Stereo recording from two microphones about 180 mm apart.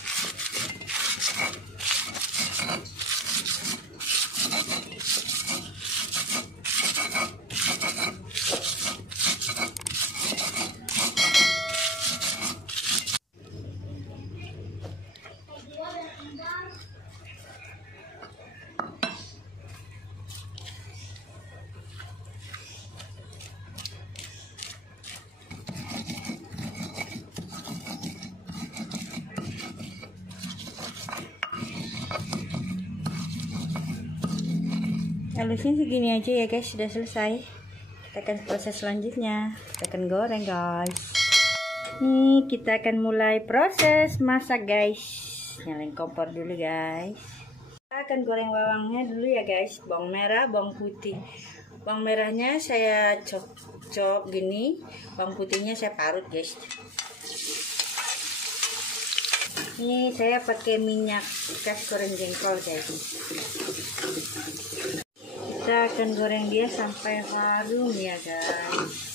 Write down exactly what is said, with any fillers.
Halusnya segini aja ya guys, sudah selesai. Kita akan proses selanjutnya, kita akan goreng guys. Nih kita akan mulai proses masak guys. Nyalain kompor dulu guys. Kita akan goreng bawangnya dulu ya guys, bawang merah, bawang putih. Bawang merahnya saya cop-cop gini, bawang putihnya saya parut guys. Ini saya pakai minyak bekas goreng jengkol guys. Kita akan goreng dia sampai harum ya guys.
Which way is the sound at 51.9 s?
55° left (ahead or behind).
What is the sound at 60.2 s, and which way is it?
Speech, 60° left (ahead or behind).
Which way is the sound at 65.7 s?
60° left (ahead or behind).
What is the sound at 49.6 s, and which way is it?
Speech, 50° left (ahead or behind).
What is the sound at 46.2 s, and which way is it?
Speech, 10° left (ahead or behind).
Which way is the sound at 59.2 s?
5° left (ahead or behind).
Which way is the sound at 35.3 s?
10° left (ahead or behind).